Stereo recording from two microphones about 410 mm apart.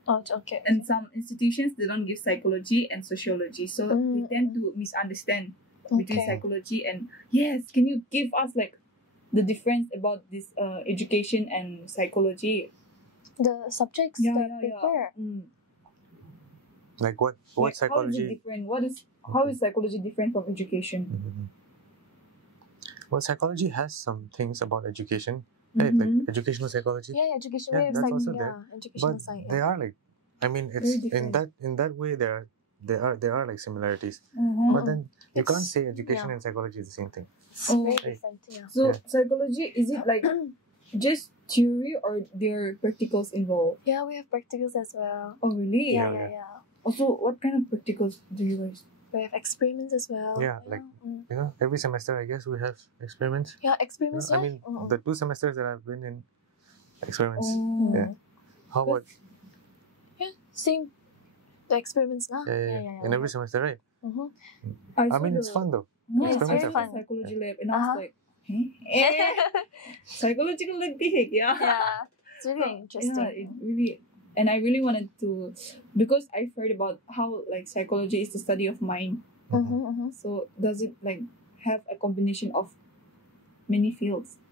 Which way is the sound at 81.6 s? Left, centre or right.
Centre.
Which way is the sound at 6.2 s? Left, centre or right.
Left.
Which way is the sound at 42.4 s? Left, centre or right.
Centre.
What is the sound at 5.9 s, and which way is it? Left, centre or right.
A woman's voice, left.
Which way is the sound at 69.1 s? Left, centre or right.
Left.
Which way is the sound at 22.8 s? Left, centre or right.
Right.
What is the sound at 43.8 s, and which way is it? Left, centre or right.
A woman's voice, left.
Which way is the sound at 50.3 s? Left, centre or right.
Right.